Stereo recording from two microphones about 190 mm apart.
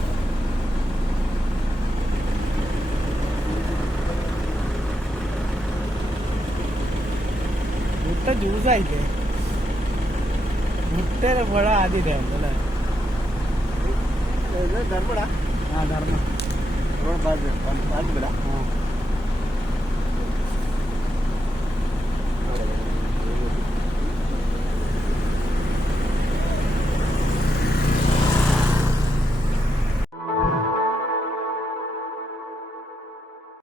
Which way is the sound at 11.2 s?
35° right (ahead or behind).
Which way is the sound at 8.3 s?
35° right (ahead or behind).